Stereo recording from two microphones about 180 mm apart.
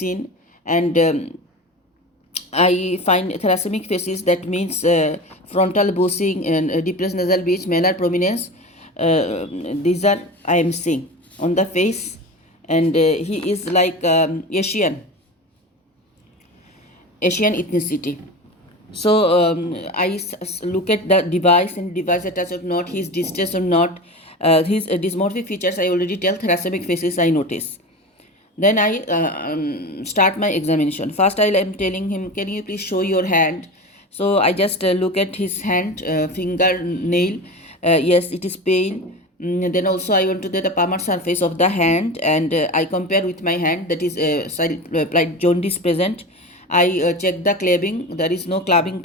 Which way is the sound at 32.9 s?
60° left (ahead or behind).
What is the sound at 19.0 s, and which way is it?
Speech, 30° left (ahead or behind).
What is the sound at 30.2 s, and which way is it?
Speech, 45° left (ahead or behind).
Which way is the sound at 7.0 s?
60° left (ahead or behind).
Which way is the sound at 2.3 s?
35° left (ahead or behind).